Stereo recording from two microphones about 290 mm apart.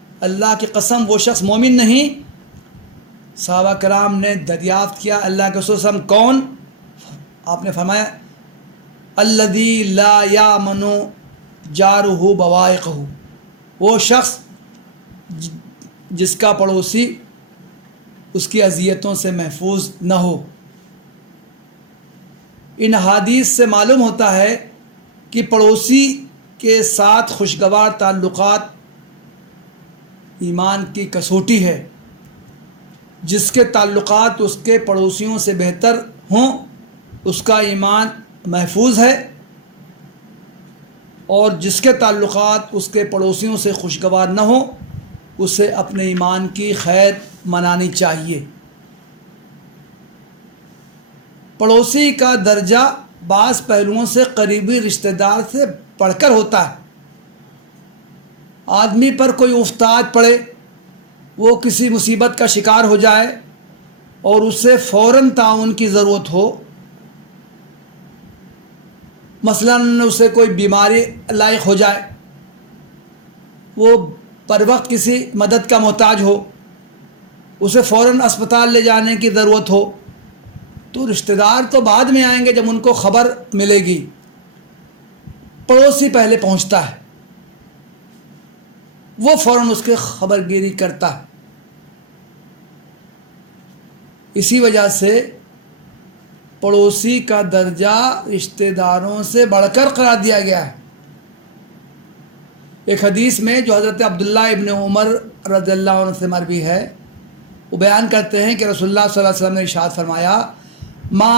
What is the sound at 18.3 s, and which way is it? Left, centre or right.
Speech, centre.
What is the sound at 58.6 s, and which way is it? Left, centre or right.
A man's voice, centre.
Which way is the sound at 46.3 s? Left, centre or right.
Centre.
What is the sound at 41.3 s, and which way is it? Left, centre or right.
Speech, centre.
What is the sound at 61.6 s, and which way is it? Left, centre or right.
A man's voice, centre.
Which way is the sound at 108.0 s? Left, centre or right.
Centre.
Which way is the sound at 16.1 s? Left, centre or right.
Centre.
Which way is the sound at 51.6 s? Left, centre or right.
Centre.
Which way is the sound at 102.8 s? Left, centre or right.
Centre.